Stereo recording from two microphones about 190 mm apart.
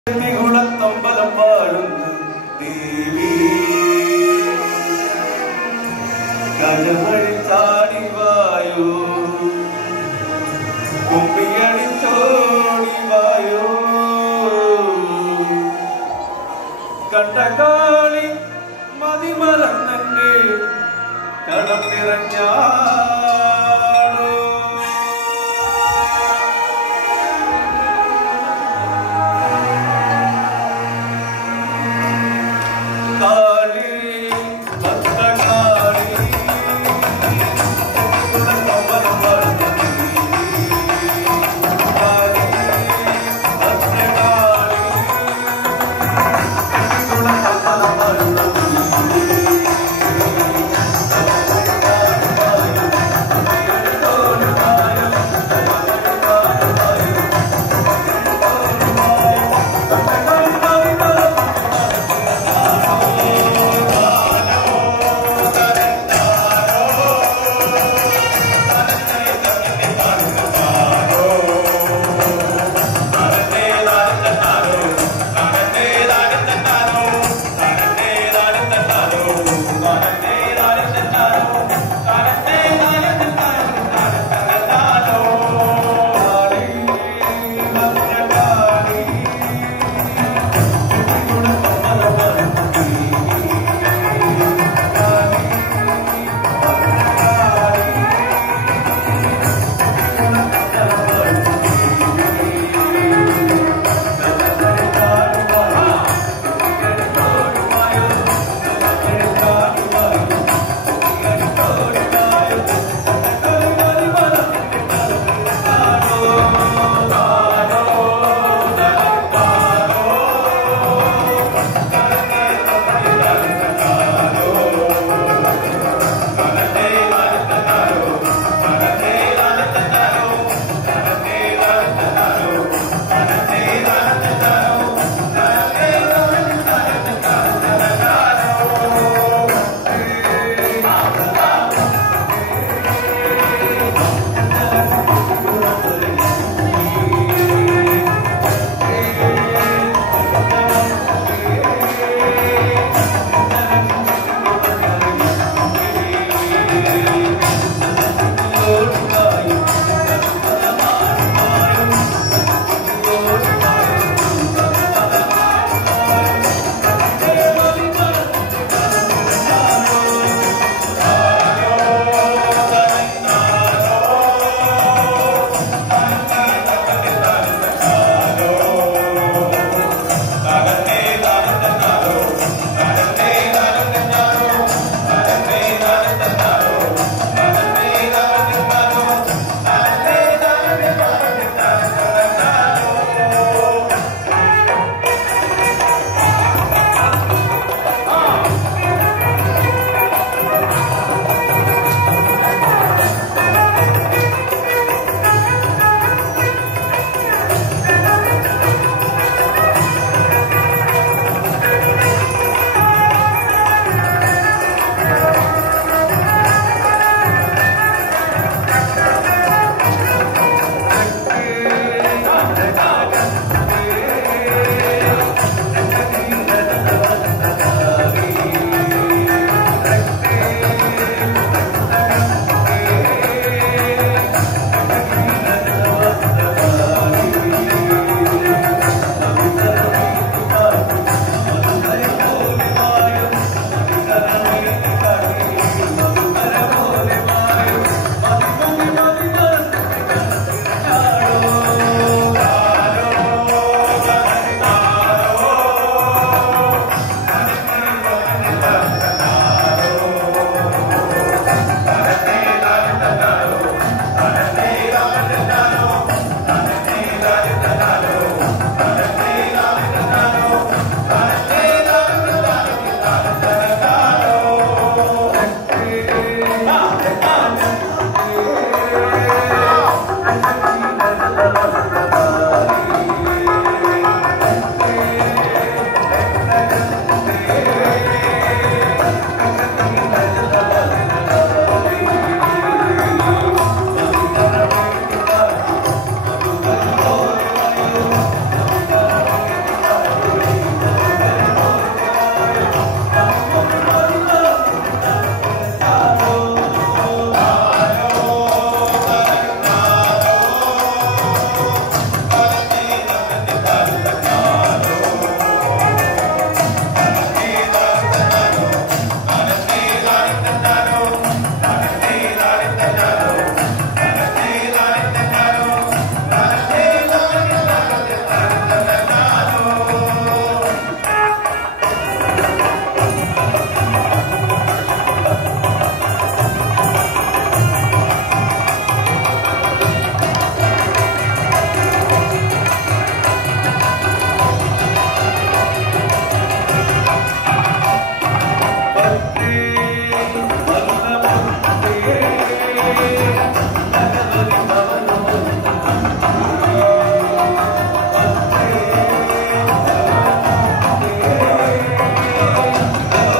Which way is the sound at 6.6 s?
45° right (ahead or behind).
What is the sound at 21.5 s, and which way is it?
Music, 35° right (ahead or behind).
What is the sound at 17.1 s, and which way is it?
Music, 35° right (ahead or behind).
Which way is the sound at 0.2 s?
40° right (ahead or behind).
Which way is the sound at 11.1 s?
45° right (ahead or behind).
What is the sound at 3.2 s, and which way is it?
Music, 50° right (ahead or behind).